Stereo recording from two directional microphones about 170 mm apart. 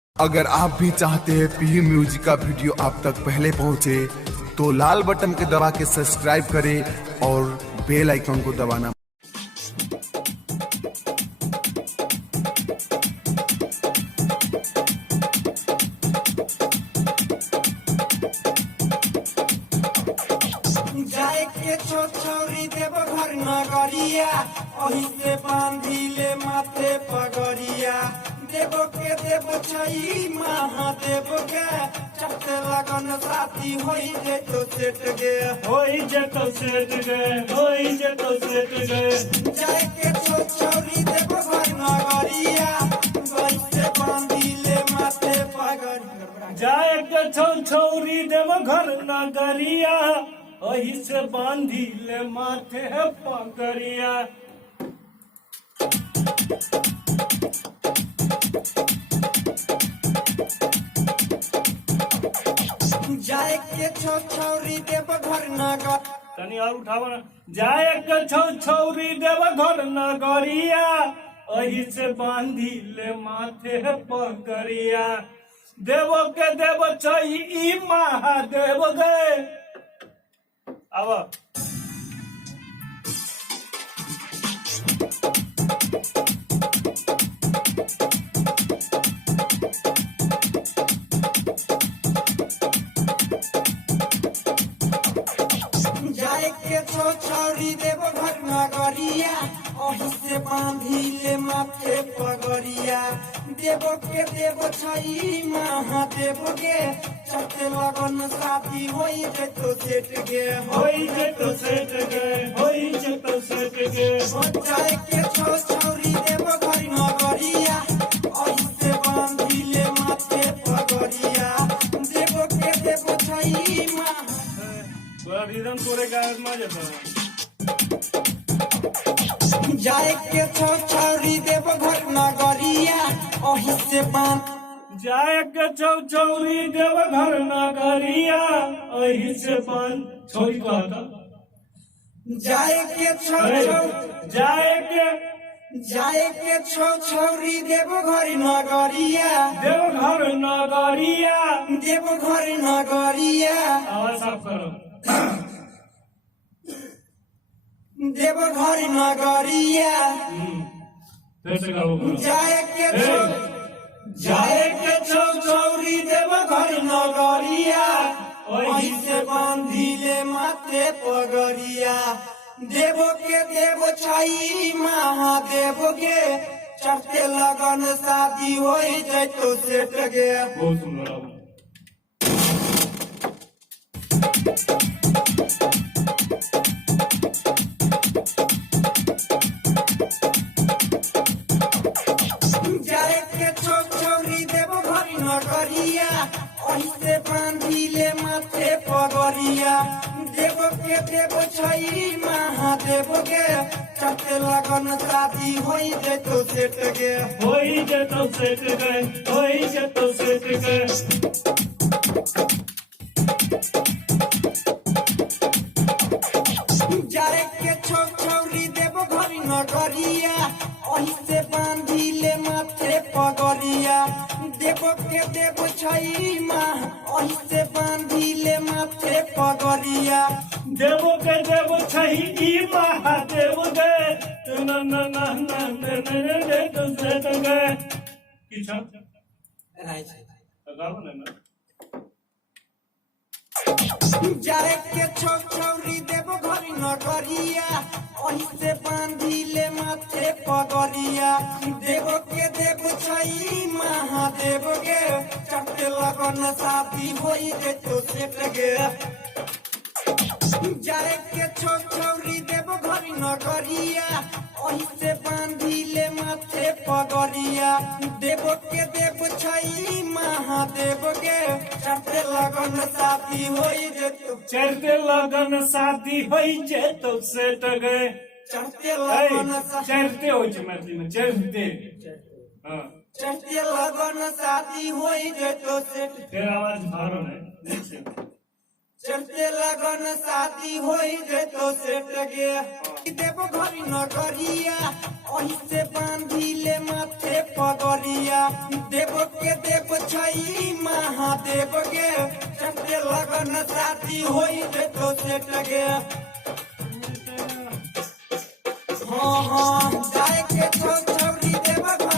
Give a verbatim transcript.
अगर आप भी चाहते हैं पी म्यूजिक का वीडियो आप तक पहले पहुंचे तो लाल बटन के दबा के सब्सक्राइब करें और बेल आइकन को दबाना। जाए के छोरी देव घर नगरिया ओही से बांधिले माथे पगड़िया देव के देव छई महादेव के चढ़ते लगन साथी होई जे तो सेट गे होई जे तो सेट गे होई जे तो सेट गे जाए के छोरी देव घर नगरिया ओही से बांधिले माथे पगड़िया जाए के छोरी देव घर नगरिया ओही से बांधी ले माथे पगड़िया। जाए के छोरी देव घर नगर तनी और उठावा ना जाए के छोरी देव घर नगरिया ओही से बांधी ले माथे पगड़िया देव के देव छई महादेव गए अब जाए के छोरी देव घर नगरिया ओही से बांधिले माथे पगड़िया देव के देव छई महादेव गे चढ़ते लगन साथी होई जे तो सेट गे होई जे तो सेट गे होई जे तो सेट गे जाए के छोरी देव घर नगरिया ओही से बांधिले माथे पगड़िया देव के देव छई तोरा रिदम तोरे गायब में जाता जाए के छोरी देव घर नगरिया ओही से बांध जाए के छोरी देव घर नगरिया ओही से बांध छोरी कहता जाए के छोरी जाए के जाए के छोरी देव घर नगरिया देव घर नगरिया देव घर नगरिया आवाज साफ करो। देवघर नगरिया जाए के जाए के चौचौरी देवघर नगरिया वही से बांधिले माथे पगरिया देवो के देव छाई महादेव के चढ़ते लगन शादी हो जाए तो सेट गे बहुत सुंदर जाए के चौचौरी देवघर नगरिया वही से बांधिले माथे पगरिया देव के देव छई महादेव के चढ़ते लगन शादी हो जाए तो सेट गे हो जाए तो सेट गे हो जाए तो सेट गे जाए के चौचौरी देवघर नगरिया वही से बांधिले माथे पगरिया देव के देव छई माँ वही से बांधिले माथे पगरिया देव के देव छई महादेव गे न न न न तो सेट गे की छ राइट गाव न जाए के चौचौरी देवघर नगरिया वही से बांधिले माथे पगरिया देव के देव छई महादेव गे चढ़ते लगन शादी हो जाए तो सेट गे जाए के चौचौरी देवघर नगरिया वही से बांधिले माथे पगरिया देव के देव छई महादेव गे चढ़ते लगन शादी हो जाए तो चढ़ते लगन शादी हो जाए तो सेट गे चढ़ते लगन चढ़ते हो जाए मैथिली में चढ़ते हाँ चढ़ते लगन शादी हो जाए तो सेट तेरा आवाज भारो है चढ़ते लगन शादी हो जाए तो सेट गे देवघर नगरिया वही से बांधिले माथे पगरिया देव के देव छई महादेव गे चढ़ते लगन शादी हो जाए तो सेट गे हाँ हाँ जाए के चौचौरी देवघर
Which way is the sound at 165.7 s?
45° left (ahead or behind).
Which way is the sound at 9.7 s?
45° left (ahead or behind).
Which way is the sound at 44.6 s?
45° left (ahead or behind).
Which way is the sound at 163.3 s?
45° left (ahead or behind).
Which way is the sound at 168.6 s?
45° left (ahead or behind).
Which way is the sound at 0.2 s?
Centre (ahead or behind).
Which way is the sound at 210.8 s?
45° left (ahead or behind).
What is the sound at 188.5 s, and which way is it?
Music, 45° left (ahead or behind).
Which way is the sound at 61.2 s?
Centre (ahead or behind).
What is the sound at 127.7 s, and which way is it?
Music, 45° left (ahead or behind).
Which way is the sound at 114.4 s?
45° left (ahead or behind).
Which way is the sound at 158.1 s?
45° left (ahead or behind).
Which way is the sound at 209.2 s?
45° left (ahead or behind).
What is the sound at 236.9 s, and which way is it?
Music, 45° left (ahead or behind).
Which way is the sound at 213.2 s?
45° left (ahead or behind).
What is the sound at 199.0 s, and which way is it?
Music, 45° left (ahead or behind).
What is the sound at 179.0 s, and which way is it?
Mantra, 45° left (ahead or behind).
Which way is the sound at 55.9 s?
45° left (ahead or behind).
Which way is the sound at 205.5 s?
45° left (ahead or behind).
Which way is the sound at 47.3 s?
15° right (ahead or behind).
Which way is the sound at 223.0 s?
40° left (ahead or behind).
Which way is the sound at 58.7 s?
45° left (ahead or behind).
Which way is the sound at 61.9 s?
45° left (ahead or behind).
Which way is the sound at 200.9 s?
45° left (ahead or behind).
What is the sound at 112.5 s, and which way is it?
Music, 45° left (ahead or behind).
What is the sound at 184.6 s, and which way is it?
Music, 45° left (ahead or behind).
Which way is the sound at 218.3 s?
45° left (ahead or behind).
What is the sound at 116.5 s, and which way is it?
Music, 45° left (ahead or behind).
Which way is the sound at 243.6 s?
45° left (ahead or behind).